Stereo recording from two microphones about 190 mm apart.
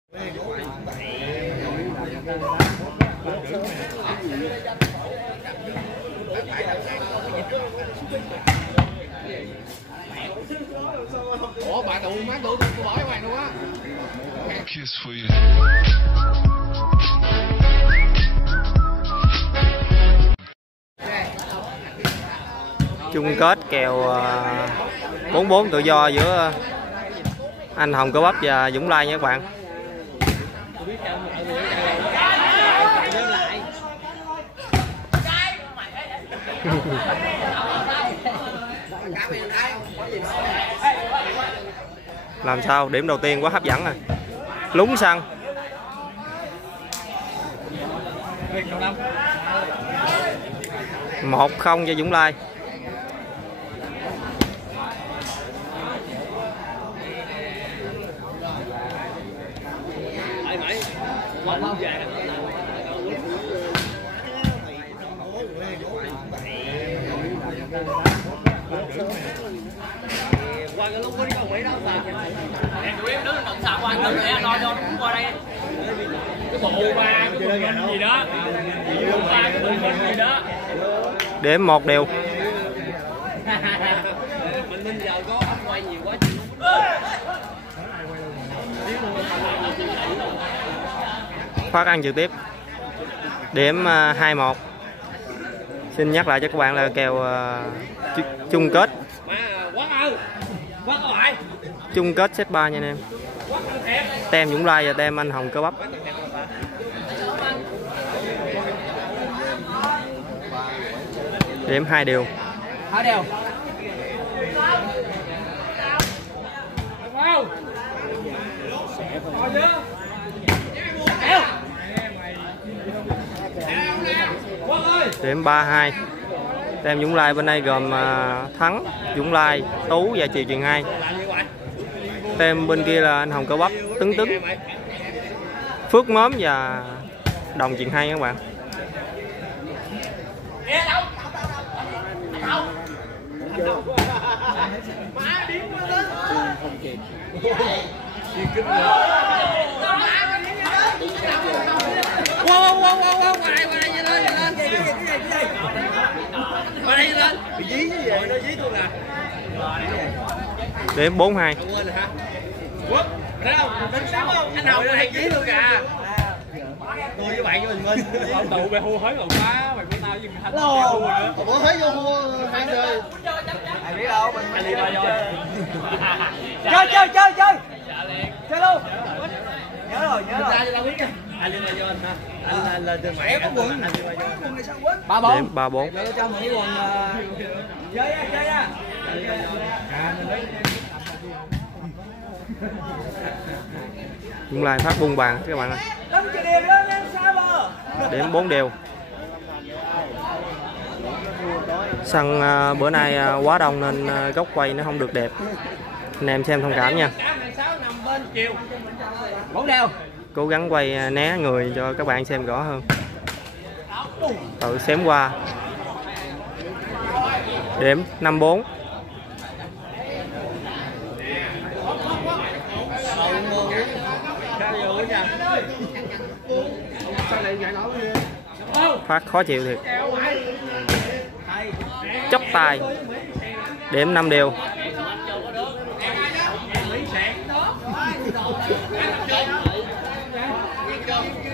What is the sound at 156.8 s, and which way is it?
Chatter, 55° right (ahead or behind).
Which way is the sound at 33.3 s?
55° right (ahead or behind).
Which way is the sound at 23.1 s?
5° left (ahead or behind).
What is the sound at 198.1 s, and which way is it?
Speech, 5° left (ahead or behind).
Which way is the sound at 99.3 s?
55° right (ahead or behind).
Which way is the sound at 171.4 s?
60° right (ahead or behind).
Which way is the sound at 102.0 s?
5° left (ahead or behind).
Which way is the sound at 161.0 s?
Centre (ahead or behind).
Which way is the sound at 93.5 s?
5° left (ahead or behind).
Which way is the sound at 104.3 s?
5° left (ahead or behind).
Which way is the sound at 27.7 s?
5° left (ahead or behind).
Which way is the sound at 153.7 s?
60° right (ahead or behind).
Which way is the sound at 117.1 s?
55° right (ahead or behind).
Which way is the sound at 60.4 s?
60° right (ahead or behind).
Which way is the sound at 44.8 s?
Centre (ahead or behind).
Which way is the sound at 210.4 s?
5° left (ahead or behind).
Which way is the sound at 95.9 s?
5° left (ahead or behind).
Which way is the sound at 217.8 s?
10° left (ahead or behind).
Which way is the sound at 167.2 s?
60° right (ahead or behind).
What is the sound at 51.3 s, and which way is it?
A man's voice, 5° left (ahead or behind).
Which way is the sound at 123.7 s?
60° right (ahead or behind).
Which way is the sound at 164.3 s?
55° right (ahead or behind).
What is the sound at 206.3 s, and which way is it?
Speech, 10° left (ahead or behind).